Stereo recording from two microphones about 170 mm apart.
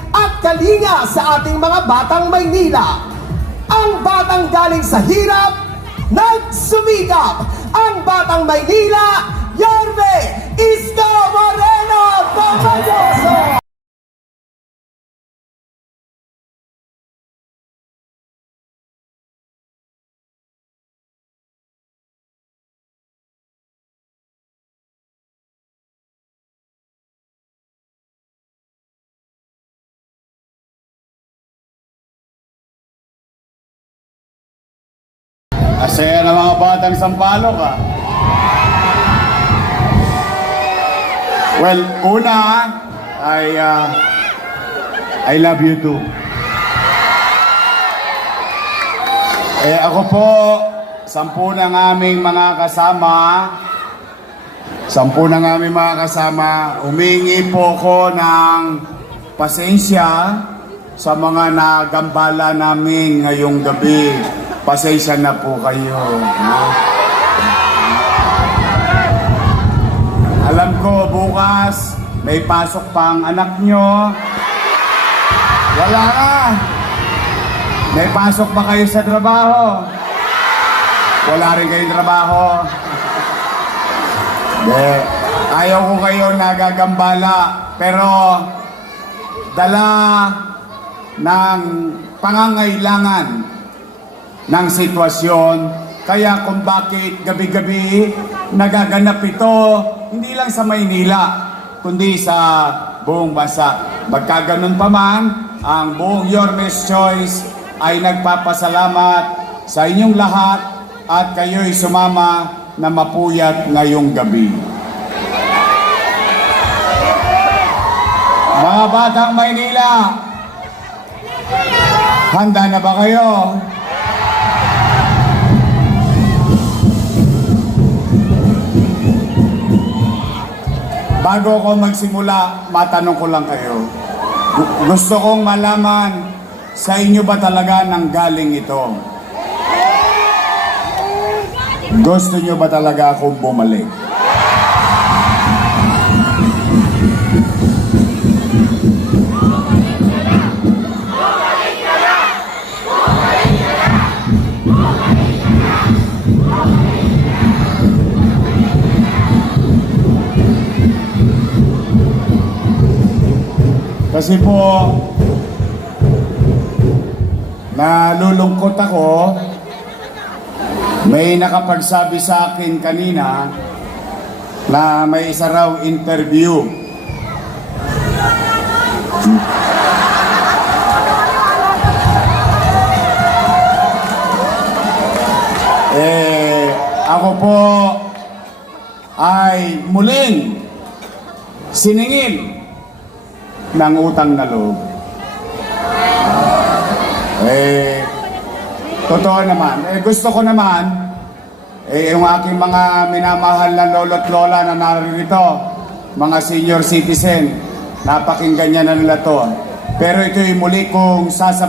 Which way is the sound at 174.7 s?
20° right (ahead or behind).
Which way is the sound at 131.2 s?
20° right (ahead or behind).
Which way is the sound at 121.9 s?
20° right (ahead or behind).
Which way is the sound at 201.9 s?
20° right (ahead or behind).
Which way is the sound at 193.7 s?
20° right (ahead or behind).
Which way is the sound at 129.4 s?
20° right (ahead or behind).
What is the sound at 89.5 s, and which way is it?
A man's voice, 20° right (ahead or behind).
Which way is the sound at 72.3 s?
20° right (ahead or behind).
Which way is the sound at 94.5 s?
20° right (ahead or behind).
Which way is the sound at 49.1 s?
25° right (ahead or behind).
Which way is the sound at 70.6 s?
20° right (ahead or behind).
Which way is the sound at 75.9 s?
25° right (ahead or behind).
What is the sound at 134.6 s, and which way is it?
A man's voice, 20° right (ahead or behind).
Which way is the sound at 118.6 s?
20° right (ahead or behind).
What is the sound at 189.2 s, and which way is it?
Speech, 20° right (ahead or behind).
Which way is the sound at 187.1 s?
20° right (ahead or behind).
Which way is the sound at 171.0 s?
25° right (ahead or behind).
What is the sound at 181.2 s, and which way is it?
Music, 20° right (ahead or behind).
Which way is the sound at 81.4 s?
20° right (ahead or behind).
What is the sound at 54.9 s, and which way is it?
A man's voice, 20° right (ahead or behind).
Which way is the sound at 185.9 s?
20° right (ahead or behind).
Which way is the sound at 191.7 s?
20° right (ahead or behind).